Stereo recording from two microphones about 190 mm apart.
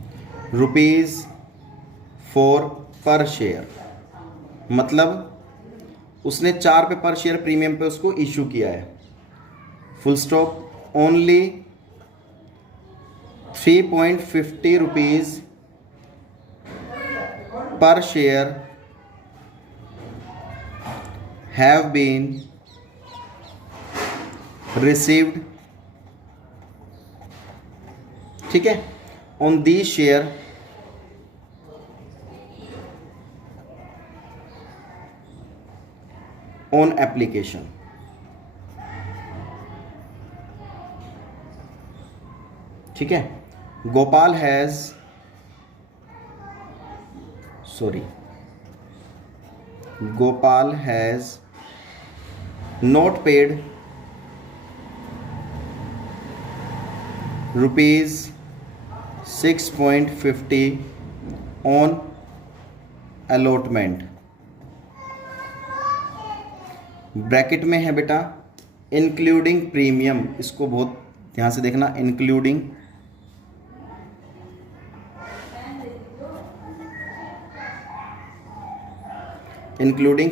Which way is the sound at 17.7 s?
65° right (ahead or behind).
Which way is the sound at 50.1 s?
65° right (ahead or behind).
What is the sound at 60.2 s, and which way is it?
A man's voice, 65° right (ahead or behind).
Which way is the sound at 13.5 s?
65° right (ahead or behind).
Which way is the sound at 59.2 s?
65° right (ahead or behind).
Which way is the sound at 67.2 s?
60° right (ahead or behind).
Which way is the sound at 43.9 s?
65° right (ahead or behind).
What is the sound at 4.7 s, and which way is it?
Speech, 65° right (ahead or behind).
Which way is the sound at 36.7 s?
65° right (ahead or behind).